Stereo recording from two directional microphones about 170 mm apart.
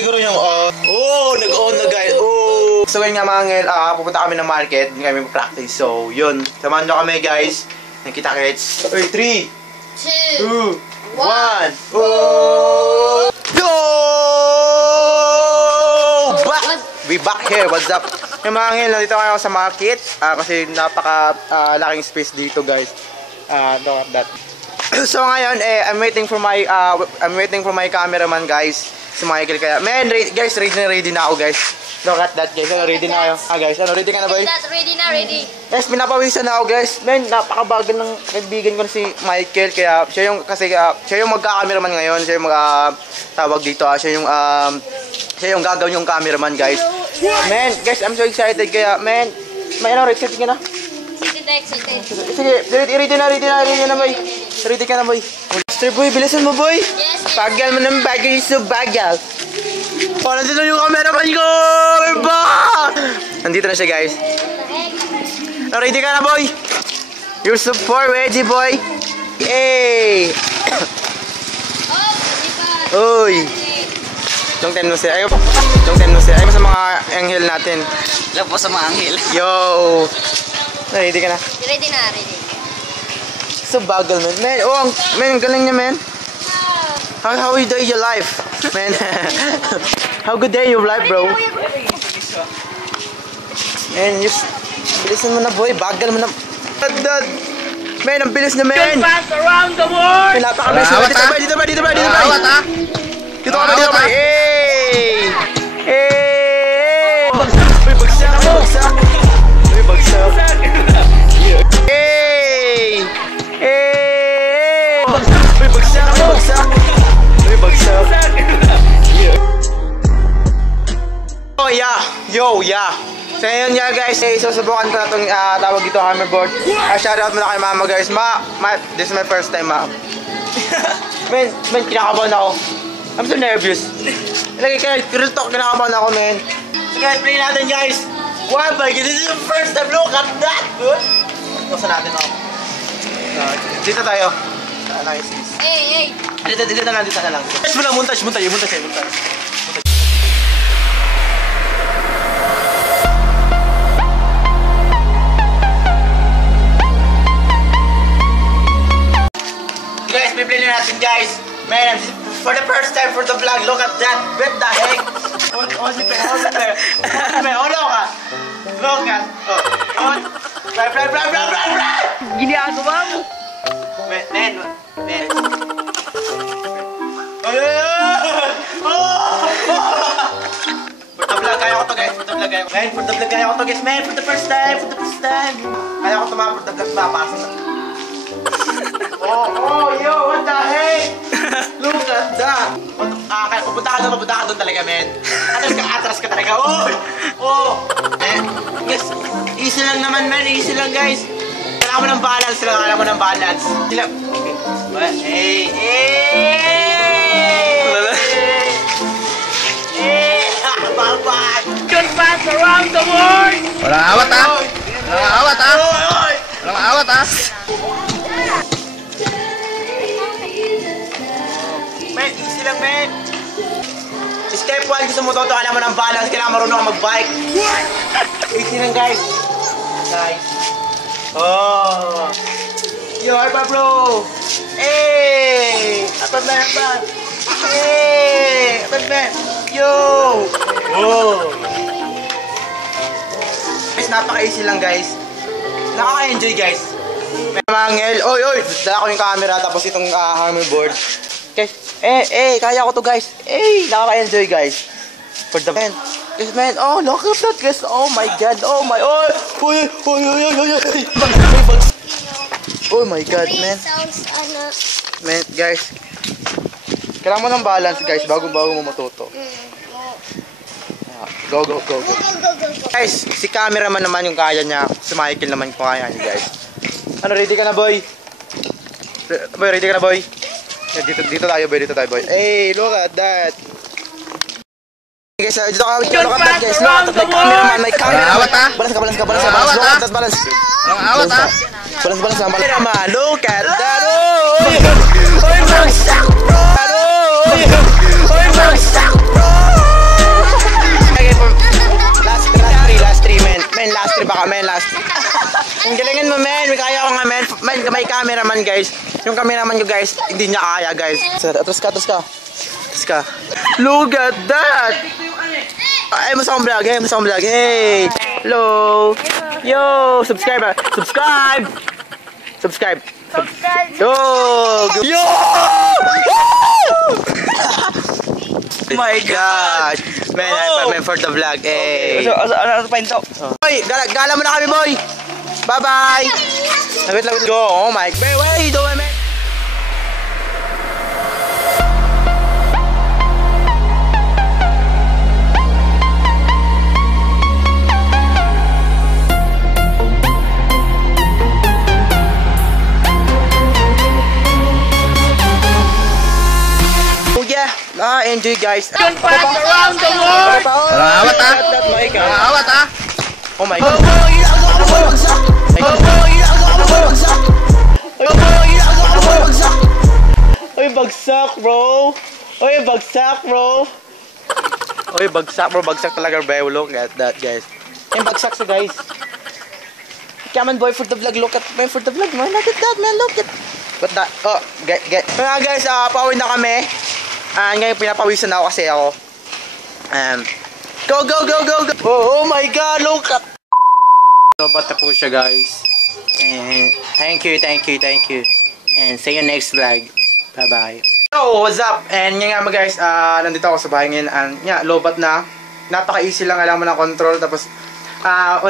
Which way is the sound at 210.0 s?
5° right (ahead or behind).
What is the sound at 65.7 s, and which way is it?
A man's voice, 5° right (ahead or behind).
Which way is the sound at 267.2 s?
Centre (ahead or behind).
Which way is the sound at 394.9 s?
5° left (ahead or behind).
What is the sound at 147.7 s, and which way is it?
Speech, 10° left (ahead or behind).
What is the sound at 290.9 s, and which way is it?
Speech, centre (ahead or behind).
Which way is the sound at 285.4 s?
20° right (ahead or behind).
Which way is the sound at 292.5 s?
5° right (ahead or behind).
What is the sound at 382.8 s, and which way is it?
Speech, 25° right (ahead or behind).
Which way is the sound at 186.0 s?
10° right (ahead or behind).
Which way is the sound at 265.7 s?
10° left (ahead or behind).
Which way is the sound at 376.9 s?
25° right (ahead or behind).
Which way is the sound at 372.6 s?
50° left (ahead or behind).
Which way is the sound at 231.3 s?
5° right (ahead or behind).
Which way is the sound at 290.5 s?
25° right (ahead or behind).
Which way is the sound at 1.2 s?
45° right (ahead or behind).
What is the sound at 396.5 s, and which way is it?
Speech, 10° right (ahead or behind).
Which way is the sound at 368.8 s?
20° left (ahead or behind).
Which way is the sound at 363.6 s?
Centre (ahead or behind).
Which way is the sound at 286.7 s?
Centre (ahead or behind).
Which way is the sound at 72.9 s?
Centre (ahead or behind).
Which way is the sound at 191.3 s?
Centre (ahead or behind).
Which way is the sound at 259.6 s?
40° right (ahead or behind).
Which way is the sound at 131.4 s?
Centre (ahead or behind).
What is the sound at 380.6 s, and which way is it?
Speech, 30° right (ahead or behind).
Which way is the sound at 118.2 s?
65° left (ahead or behind).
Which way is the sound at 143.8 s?
Centre (ahead or behind).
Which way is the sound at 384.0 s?
Centre (ahead or behind).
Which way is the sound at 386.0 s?
5° right (ahead or behind).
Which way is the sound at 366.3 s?
15° left (ahead or behind).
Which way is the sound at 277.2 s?
15° left (ahead or behind).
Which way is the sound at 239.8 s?
5° left (ahead or behind).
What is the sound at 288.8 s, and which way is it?
Speech, 15° right (ahead or behind).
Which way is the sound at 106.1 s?
10° left (ahead or behind).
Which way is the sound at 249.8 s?
35° right (ahead or behind).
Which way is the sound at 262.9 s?
10° right (ahead or behind).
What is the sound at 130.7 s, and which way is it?
Speech, 15° left (ahead or behind).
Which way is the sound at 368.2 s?
Centre (ahead or behind).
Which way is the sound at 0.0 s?
30° right (ahead or behind).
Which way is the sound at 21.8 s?
15° left (ahead or behind).